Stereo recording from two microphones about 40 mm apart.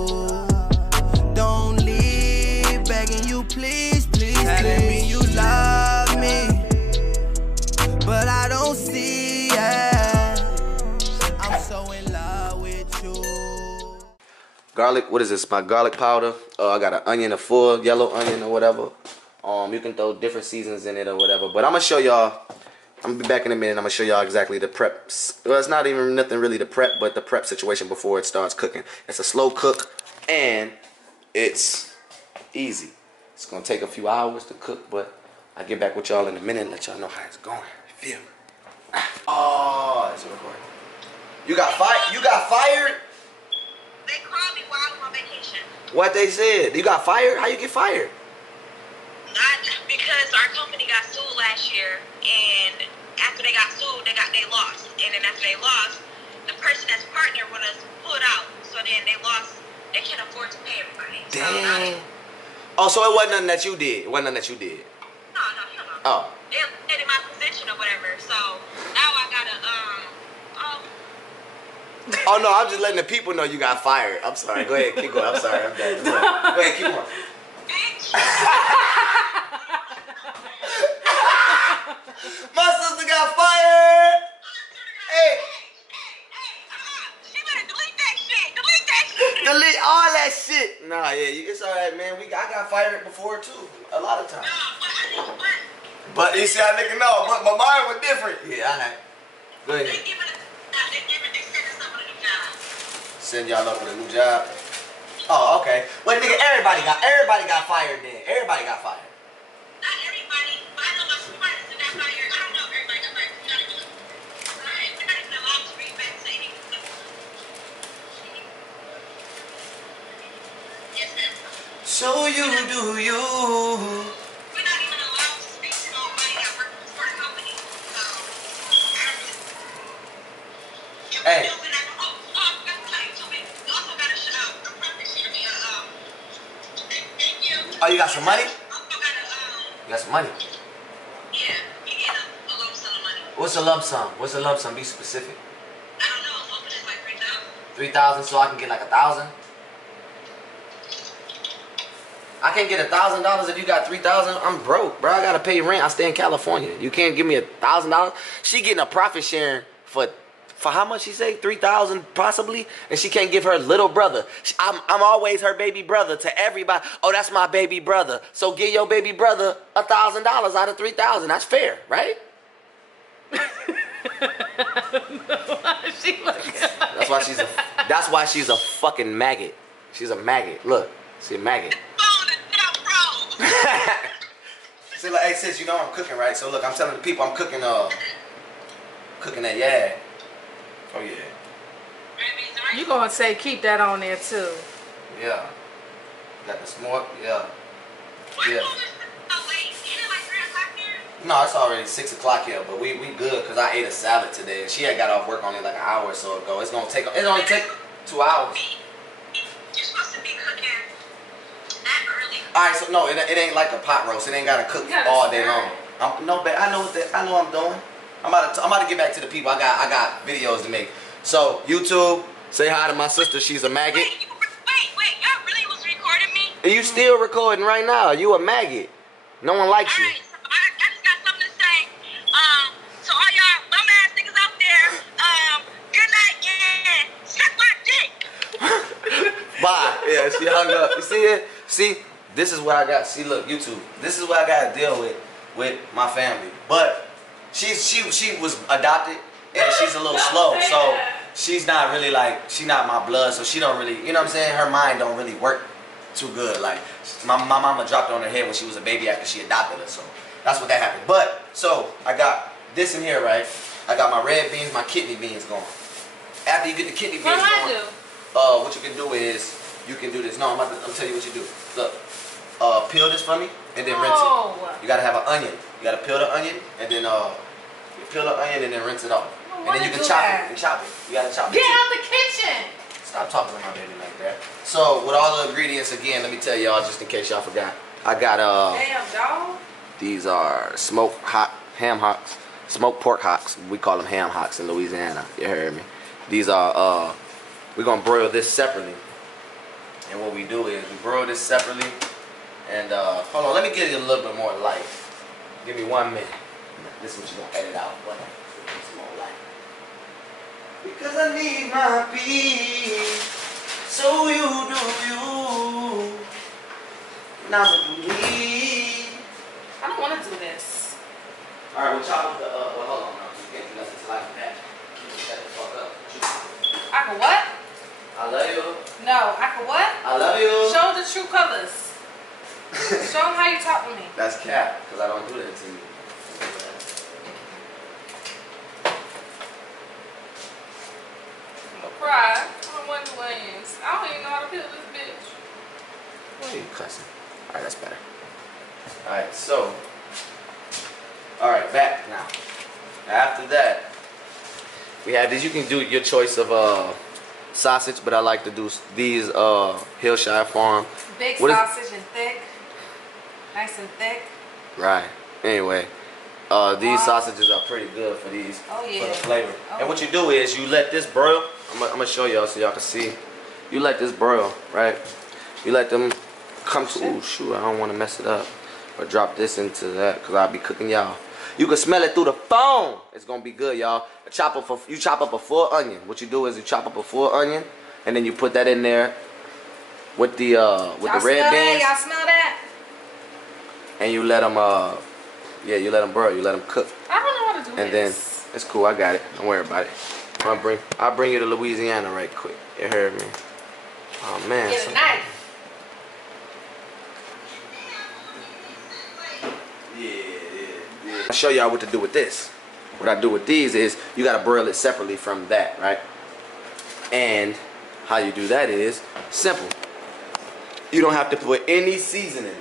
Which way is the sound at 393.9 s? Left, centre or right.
Centre.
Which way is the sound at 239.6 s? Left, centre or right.
Right.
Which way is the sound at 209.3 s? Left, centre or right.
Centre.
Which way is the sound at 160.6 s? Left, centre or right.
Right.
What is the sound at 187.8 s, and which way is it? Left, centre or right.
Tick-tock, centre.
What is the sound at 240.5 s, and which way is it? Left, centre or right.
A man's voice, right.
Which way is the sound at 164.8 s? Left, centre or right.
Right.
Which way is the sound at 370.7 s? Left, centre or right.
Right.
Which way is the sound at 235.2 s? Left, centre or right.
Centre.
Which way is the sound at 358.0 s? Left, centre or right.
Centre.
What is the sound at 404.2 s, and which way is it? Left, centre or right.
Speech, centre.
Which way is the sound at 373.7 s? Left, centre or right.
Centre.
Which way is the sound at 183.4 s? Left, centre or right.
Right.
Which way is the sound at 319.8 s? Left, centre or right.
Centre.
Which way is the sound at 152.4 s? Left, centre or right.
Centre.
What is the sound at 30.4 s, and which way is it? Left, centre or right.
Speech, centre.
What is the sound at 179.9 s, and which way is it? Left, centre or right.
Speech, right.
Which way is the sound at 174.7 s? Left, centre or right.
Centre.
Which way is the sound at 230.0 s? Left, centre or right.
Centre.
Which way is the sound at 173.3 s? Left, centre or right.
Centre.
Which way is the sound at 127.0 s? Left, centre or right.
Centre.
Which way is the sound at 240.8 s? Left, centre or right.
Centre.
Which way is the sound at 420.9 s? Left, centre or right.
Centre.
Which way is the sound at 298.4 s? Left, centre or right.
Right.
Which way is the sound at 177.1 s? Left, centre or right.
Right.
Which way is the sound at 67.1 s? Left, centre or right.
Centre.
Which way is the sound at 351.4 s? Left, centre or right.
Centre.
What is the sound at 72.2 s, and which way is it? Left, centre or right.
A man's voice, centre.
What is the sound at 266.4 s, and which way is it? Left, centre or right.
A man's voice, centre.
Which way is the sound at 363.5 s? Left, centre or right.
Centre.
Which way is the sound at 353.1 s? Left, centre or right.
Centre.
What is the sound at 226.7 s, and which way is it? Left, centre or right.
Speech, centre.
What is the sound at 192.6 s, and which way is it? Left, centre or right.
Speech, centre.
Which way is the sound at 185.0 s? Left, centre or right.
Centre.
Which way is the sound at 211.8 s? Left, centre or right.
Centre.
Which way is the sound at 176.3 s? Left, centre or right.
Right.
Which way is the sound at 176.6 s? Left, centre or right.
Centre.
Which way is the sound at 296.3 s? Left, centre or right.
Right.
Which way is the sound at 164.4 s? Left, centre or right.
Right.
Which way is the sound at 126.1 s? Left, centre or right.
Centre.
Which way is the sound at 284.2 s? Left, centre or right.
Centre.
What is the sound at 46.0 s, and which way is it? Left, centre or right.
Speech, centre.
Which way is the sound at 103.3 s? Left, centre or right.
Centre.